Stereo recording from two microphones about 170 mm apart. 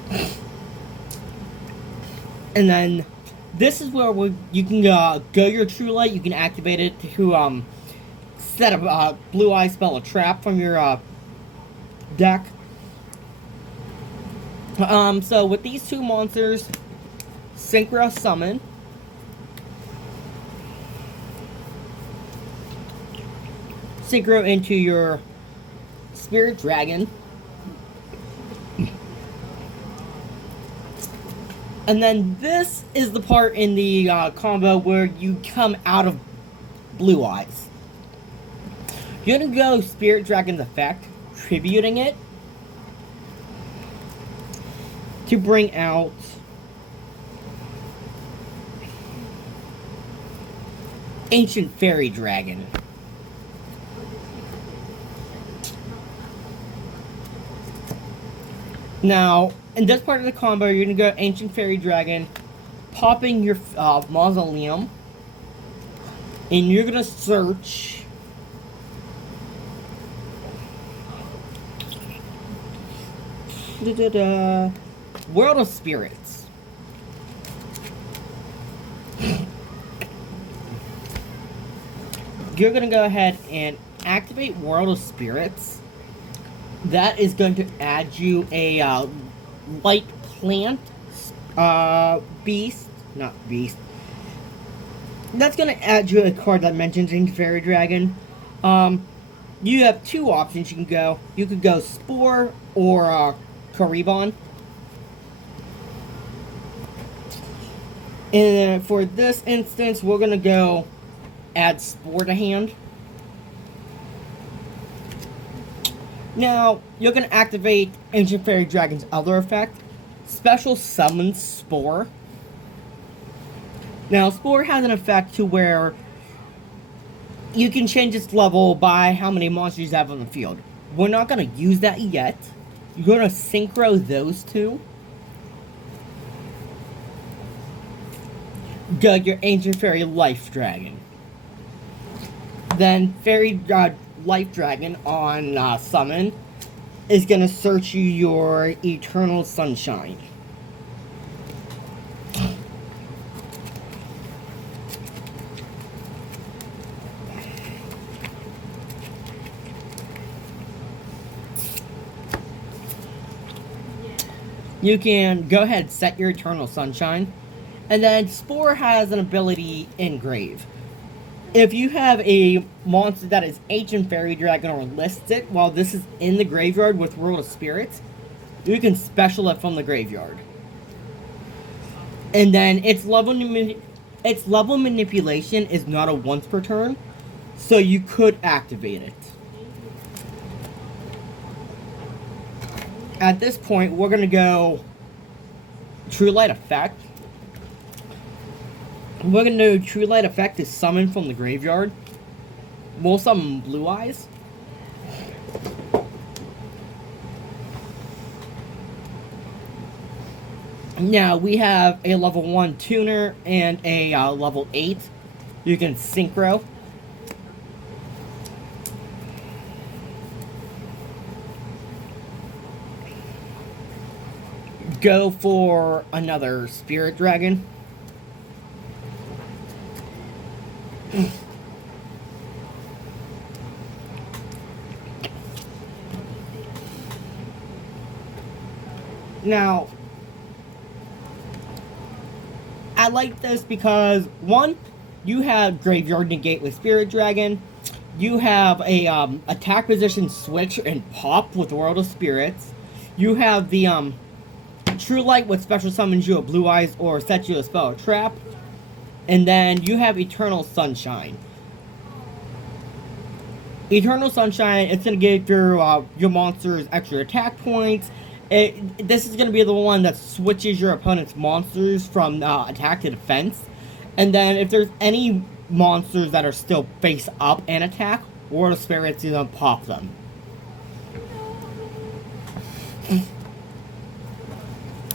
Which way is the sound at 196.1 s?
50° right (ahead or behind).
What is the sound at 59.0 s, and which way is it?
Speech, 40° right (ahead or behind).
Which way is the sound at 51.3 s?
45° right (ahead or behind).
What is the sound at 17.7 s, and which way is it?
Speech, 50° right (ahead or behind).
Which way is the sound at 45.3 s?
45° right (ahead or behind).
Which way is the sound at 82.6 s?
45° right (ahead or behind).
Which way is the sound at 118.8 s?
30° right (ahead or behind).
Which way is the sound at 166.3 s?
45° right (ahead or behind).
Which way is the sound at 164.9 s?
45° right (ahead or behind).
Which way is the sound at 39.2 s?
40° right (ahead or behind).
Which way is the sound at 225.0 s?
55° right (ahead or behind).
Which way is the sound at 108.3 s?
40° right (ahead or behind).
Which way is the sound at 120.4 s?
50° right (ahead or behind).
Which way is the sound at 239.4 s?
60° right (ahead or behind).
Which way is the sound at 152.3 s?
35° right (ahead or behind).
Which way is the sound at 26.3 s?
30° right (ahead or behind).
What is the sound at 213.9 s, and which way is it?
Speech, 50° right (ahead or behind).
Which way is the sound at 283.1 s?
45° right (ahead or behind).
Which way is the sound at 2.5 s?
55° right (ahead or behind).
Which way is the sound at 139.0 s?
40° right (ahead or behind).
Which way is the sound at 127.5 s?
50° right (ahead or behind).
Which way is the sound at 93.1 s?
55° right (ahead or behind).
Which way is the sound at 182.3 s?
50° right (ahead or behind).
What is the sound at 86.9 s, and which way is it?
Speech, 50° right (ahead or behind).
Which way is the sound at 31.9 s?
50° right (ahead or behind).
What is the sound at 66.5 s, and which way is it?
Speech, 45° right (ahead or behind).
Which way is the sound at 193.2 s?
70° right (ahead or behind).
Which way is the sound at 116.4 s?
45° right (ahead or behind).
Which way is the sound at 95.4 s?
55° right (ahead or behind).